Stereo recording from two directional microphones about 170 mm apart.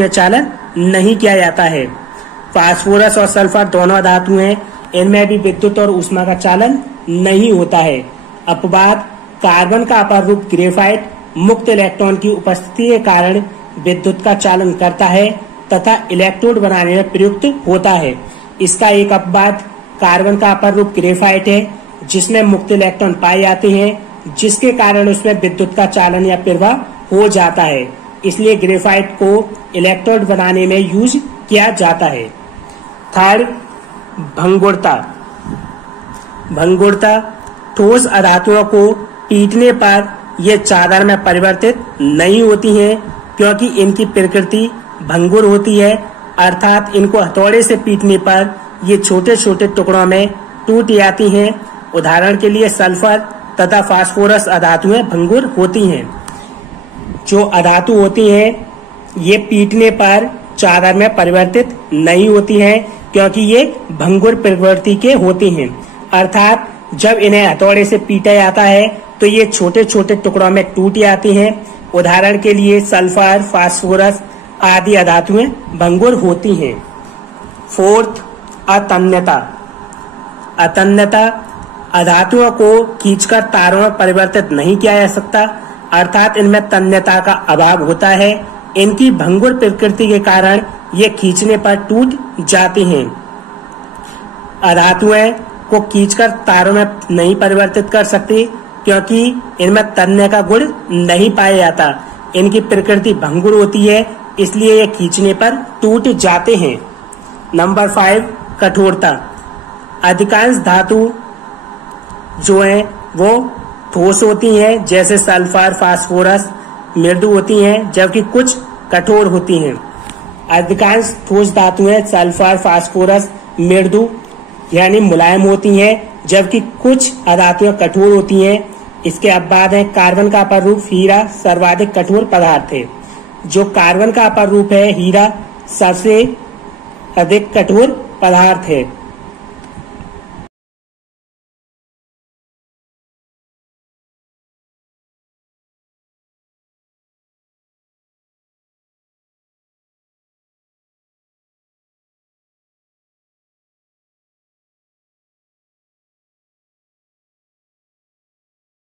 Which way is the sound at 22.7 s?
45° left (ahead or behind).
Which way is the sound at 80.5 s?
50° left (ahead or behind).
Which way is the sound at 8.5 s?
50° left (ahead or behind).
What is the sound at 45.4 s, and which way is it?
Speech, 45° left (ahead or behind).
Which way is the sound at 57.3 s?
45° left (ahead or behind).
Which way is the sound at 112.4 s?
55° left (ahead or behind).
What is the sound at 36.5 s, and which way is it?
A woman's voice, 55° left (ahead or behind).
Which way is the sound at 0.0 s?
45° left (ahead or behind).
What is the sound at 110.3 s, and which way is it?
A woman's voice, 45° left (ahead or behind).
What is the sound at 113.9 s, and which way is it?
A woman's voice, 55° left (ahead or behind).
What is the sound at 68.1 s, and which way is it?
Speech, 45° left (ahead or behind).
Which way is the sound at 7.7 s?
35° left (ahead or behind).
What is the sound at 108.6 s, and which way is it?
A woman's voice, 50° left (ahead or behind).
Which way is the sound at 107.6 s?
25° left (ahead or behind).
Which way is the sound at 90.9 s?
50° left (ahead or behind).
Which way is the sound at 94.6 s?
45° left (ahead or behind).